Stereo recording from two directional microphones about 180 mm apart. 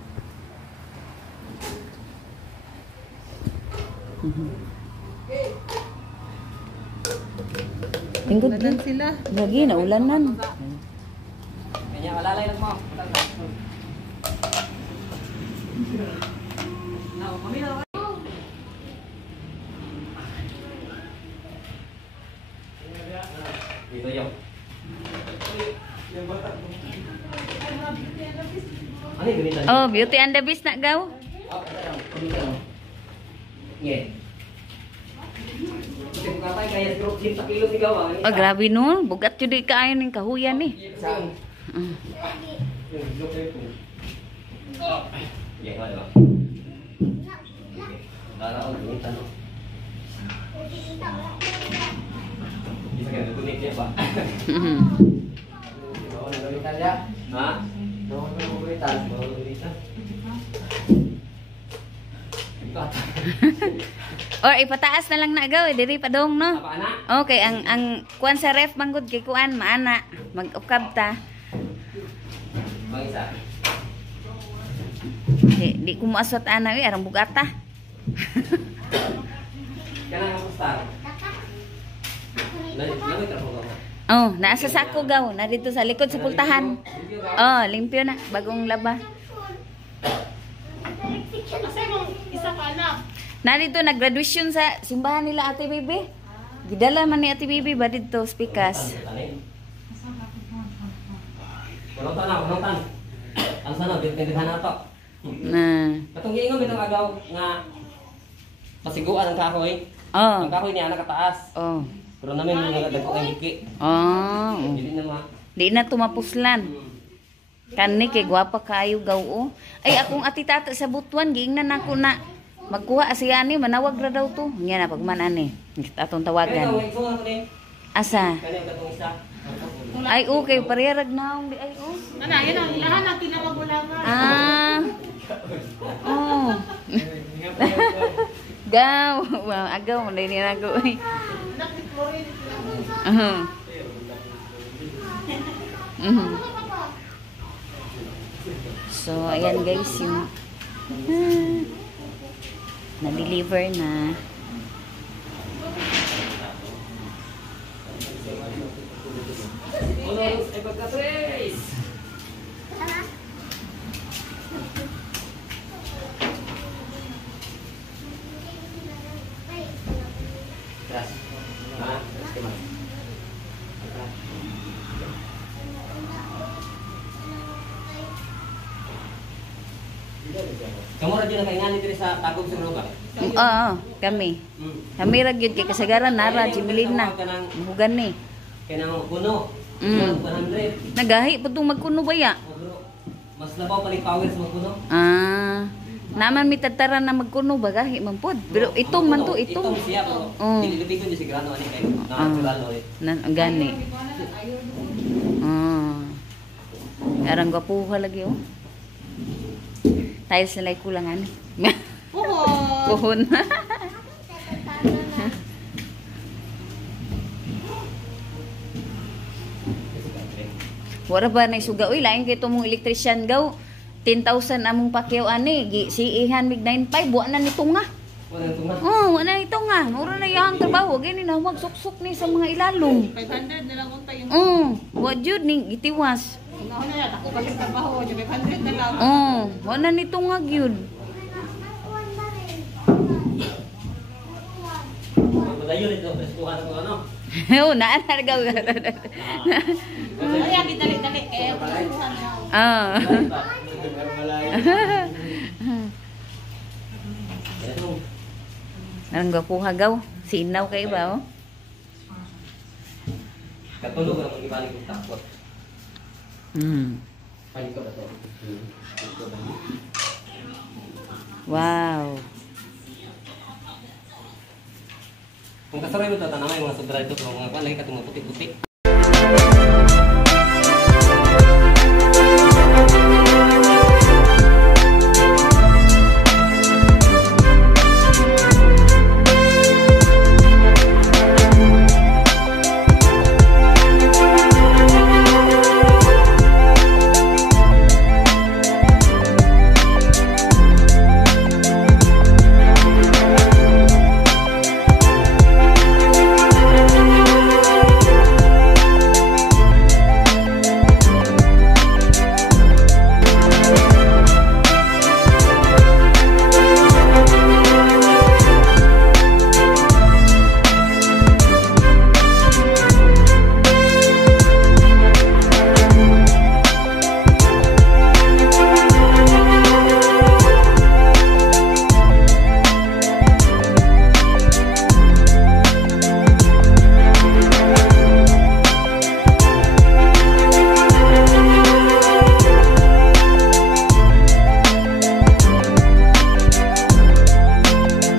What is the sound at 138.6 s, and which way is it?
Speech, 20° right (ahead or behind).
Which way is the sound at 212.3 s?
75° right (ahead or behind).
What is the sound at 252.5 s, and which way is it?
A woman's voice, 10° right (ahead or behind).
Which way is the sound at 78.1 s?
10° right (ahead or behind).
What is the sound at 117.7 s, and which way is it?
A woman's voice, 10° right (ahead or behind).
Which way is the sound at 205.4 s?
10° left (ahead or behind).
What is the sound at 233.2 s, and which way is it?
Music, 70° right (ahead or behind).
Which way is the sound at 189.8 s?
10° right (ahead or behind).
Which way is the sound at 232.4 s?
10° right (ahead or behind).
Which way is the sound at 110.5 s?
35° right (ahead or behind).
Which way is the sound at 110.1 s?
10° right (ahead or behind).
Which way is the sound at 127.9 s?
15° right (ahead or behind).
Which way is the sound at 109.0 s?
35° right (ahead or behind).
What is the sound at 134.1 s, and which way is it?
Child singing, 15° right (ahead or behind).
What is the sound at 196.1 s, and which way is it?
A woman's voice, 10° right (ahead or behind).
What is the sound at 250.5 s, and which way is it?
A woman's voice, 50° right (ahead or behind).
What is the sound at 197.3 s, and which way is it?
A woman's voice, 20° right (ahead or behind).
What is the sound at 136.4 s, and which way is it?
A woman's voice, 15° right (ahead or behind).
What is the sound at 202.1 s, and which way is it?
Speech, 5° right (ahead or behind).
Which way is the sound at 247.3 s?
5° right (ahead or behind).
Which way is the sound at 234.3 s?
15° right (ahead or behind).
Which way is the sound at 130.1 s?
15° right (ahead or behind).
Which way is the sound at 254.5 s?
5° right (ahead or behind).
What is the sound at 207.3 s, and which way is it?
A woman's voice, 10° right (ahead or behind).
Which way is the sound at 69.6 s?
15° right (ahead or behind).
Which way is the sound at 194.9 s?
10° right (ahead or behind).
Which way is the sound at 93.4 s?
15° right (ahead or behind).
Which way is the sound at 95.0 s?
25° right (ahead or behind).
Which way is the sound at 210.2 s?
10° right (ahead or behind).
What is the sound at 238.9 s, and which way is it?
A woman's voice, 10° right (ahead or behind).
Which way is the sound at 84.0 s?
20° right (ahead or behind).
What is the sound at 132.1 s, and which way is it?
A woman's voice, 70° right (ahead or behind).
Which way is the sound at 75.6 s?
15° right (ahead or behind).